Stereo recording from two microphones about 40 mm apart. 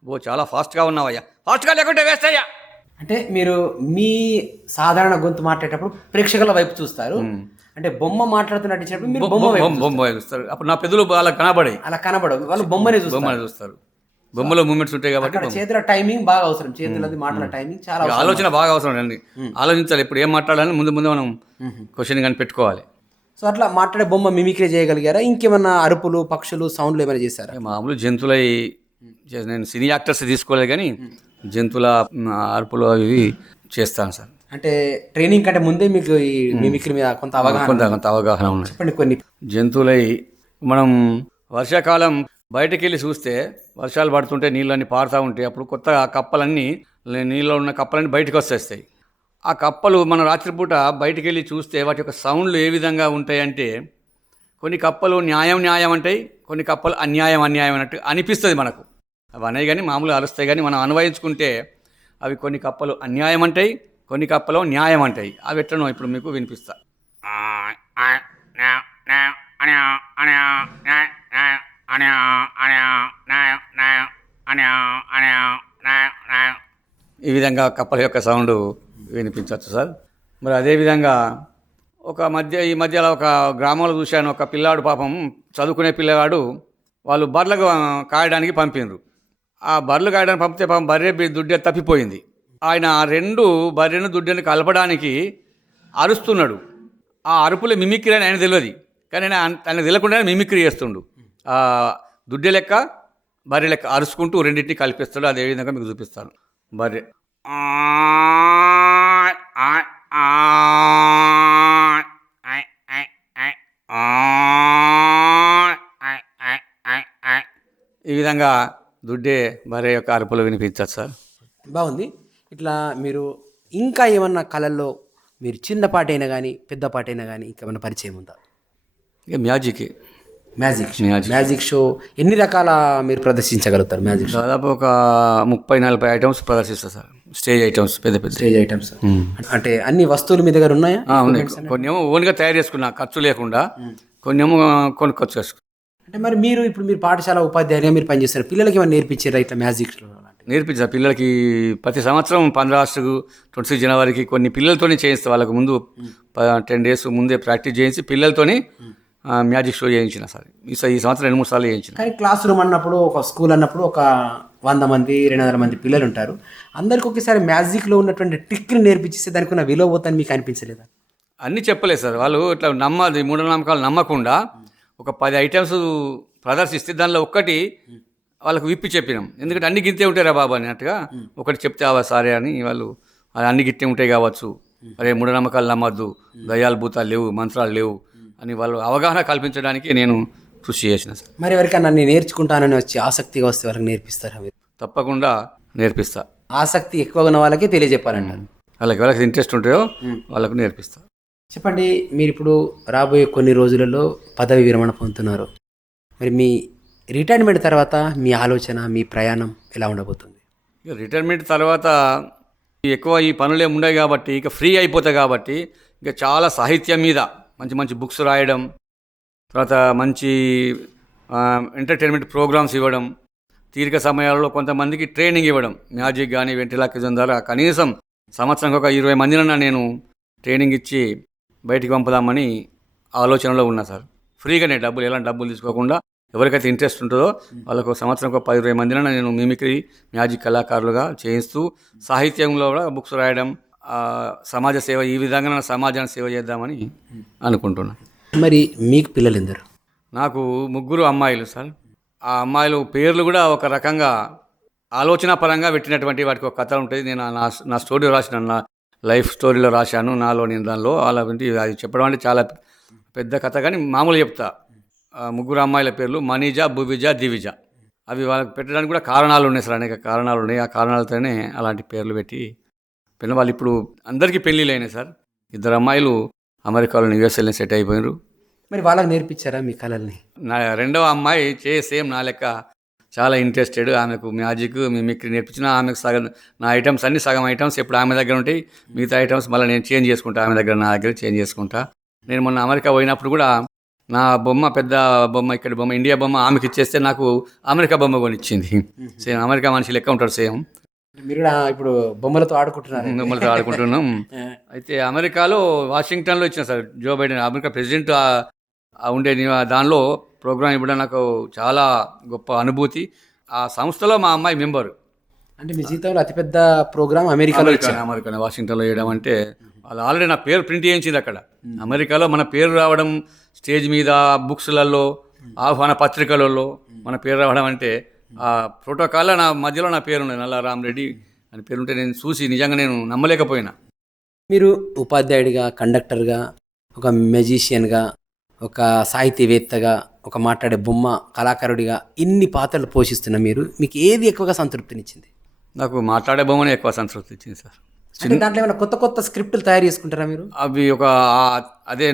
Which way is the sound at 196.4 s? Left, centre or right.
Centre.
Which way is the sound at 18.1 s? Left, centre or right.
Centre.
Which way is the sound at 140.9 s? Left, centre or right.
Centre.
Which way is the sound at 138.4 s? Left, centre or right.
Centre.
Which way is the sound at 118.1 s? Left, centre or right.
Centre.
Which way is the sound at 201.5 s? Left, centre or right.
Left.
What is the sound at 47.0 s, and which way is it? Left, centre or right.
A man's voice, centre.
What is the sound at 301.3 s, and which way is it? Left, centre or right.
A man's voice, centre.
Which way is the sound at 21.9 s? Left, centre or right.
Centre.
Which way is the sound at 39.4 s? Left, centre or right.
Right.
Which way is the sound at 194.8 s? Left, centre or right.
Centre.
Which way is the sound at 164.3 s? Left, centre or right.
Centre.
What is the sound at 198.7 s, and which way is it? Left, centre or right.
Speech, right.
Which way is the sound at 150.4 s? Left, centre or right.
Centre.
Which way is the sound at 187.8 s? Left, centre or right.
Centre.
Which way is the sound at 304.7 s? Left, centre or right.
Right.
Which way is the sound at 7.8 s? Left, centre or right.
Left.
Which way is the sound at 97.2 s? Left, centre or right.
Right.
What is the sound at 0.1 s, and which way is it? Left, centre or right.
A man's voice, centre.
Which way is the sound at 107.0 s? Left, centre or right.
Centre.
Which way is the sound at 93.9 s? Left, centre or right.
Centre.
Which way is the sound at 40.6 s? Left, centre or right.
Centre.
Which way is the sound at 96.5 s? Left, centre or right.
Centre.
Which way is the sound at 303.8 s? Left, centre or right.
Centre.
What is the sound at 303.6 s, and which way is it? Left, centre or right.
Speech, centre.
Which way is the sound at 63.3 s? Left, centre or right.
Centre.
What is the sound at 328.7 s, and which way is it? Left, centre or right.
Speech, centre.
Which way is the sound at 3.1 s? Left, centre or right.
Left.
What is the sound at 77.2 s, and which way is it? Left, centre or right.
A man's voice, centre.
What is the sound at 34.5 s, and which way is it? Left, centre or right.
Speech, centre.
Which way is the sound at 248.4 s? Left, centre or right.
Centre.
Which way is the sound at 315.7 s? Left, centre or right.
Centre.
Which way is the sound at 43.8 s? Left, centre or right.
Right.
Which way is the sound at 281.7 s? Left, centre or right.
Centre.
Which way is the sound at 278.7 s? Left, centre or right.
Centre.